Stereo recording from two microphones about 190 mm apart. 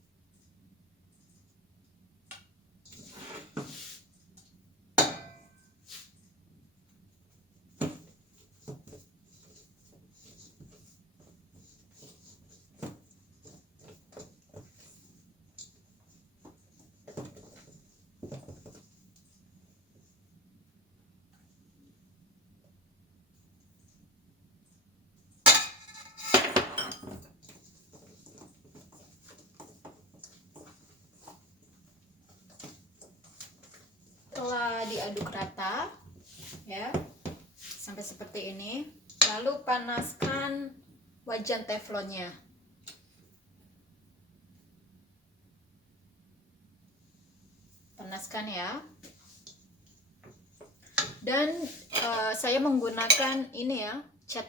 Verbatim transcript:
Setelah diaduk rata ya sampai seperti ini, lalu panaskan wajan teflonnya. Panaskan ya. Dan uh, saya menggunakan ini ya, cat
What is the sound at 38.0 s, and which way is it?
A woman's voice, 15° left (ahead or behind).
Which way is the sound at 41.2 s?
15° left (ahead or behind).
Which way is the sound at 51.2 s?
10° left (ahead or behind).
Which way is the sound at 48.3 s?
15° left (ahead or behind).